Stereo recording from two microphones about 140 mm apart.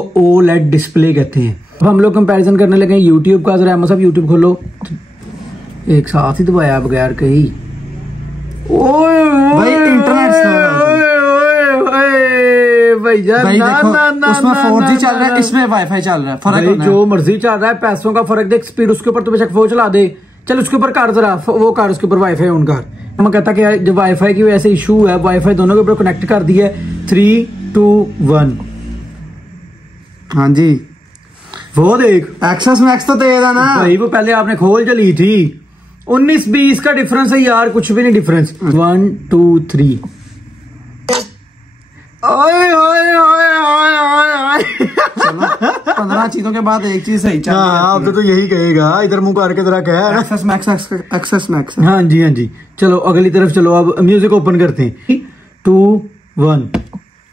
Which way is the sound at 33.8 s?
10° right (ahead or behind).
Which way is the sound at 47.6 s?
25° right (ahead or behind).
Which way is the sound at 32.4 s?
30° right (ahead or behind).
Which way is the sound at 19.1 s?
10° right (ahead or behind).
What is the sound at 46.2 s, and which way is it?
A man's voice, 30° right (ahead or behind).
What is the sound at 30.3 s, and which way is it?
Speech, 30° right (ahead or behind).